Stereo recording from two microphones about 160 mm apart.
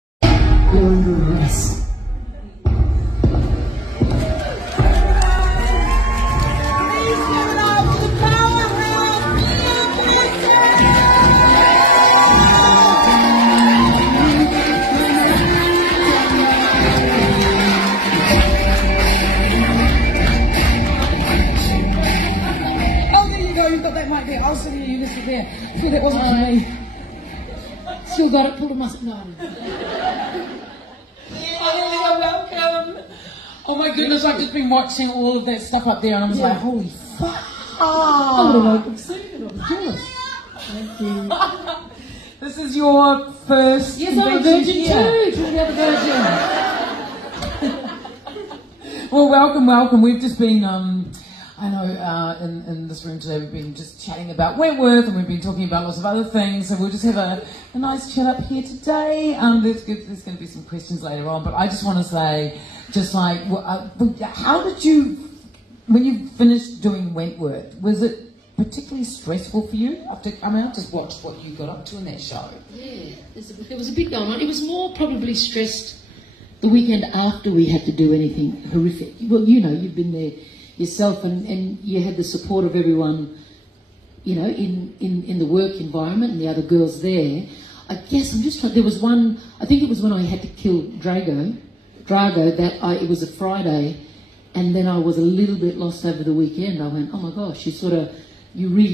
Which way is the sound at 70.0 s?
50° left (ahead or behind).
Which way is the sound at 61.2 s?
30° left (ahead or behind).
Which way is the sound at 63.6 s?
30° left (ahead or behind).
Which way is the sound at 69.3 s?
35° left (ahead or behind).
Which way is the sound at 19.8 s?
50° left (ahead or behind).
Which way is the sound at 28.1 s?
50° left (ahead or behind).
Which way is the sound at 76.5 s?
45° left (ahead or behind).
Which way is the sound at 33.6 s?
60° left (ahead or behind).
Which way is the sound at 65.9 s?
25° left (ahead or behind).